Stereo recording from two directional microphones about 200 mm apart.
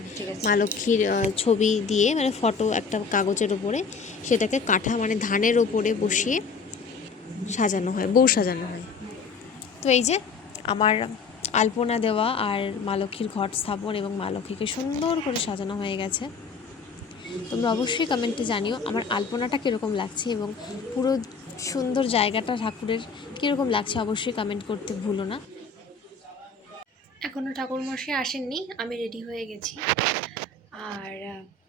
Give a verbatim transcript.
মা লক্ষ্মীর ছবি দিয়ে মানে ফটো একটা কাগজের ওপরে সেটাকে কাঁঠা মানে ধানের ওপরে বসিয়ে সাজানো হয়, বউ সাজানো হয়। তো এই যে আমার আলপনা দেওয়া আর মা লক্ষ্মীর ঘট স্থাপন এবং মা লক্ষ্মীকে সুন্দর করে সাজানো হয়ে গেছে। তোমরা অবশ্যই কমেন্টে জানিও আমার আলপনাটা কীরকম লাগছে এবং পুরো সুন্দর জায়গাটা ঠাকুরের কীরকম লাগছে, অবশ্যই কমেন্ট করতে ভুলো না। এখনও ঠাকুরমশাই আসেননি, আমি রেডি হয়ে গেছি। আর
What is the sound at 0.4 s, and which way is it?
A woman's voice, 45° left (ahead or behind).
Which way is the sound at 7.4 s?
40° left (ahead or behind).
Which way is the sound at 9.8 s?
35° left (ahead or behind).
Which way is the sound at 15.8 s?
25° left (ahead or behind).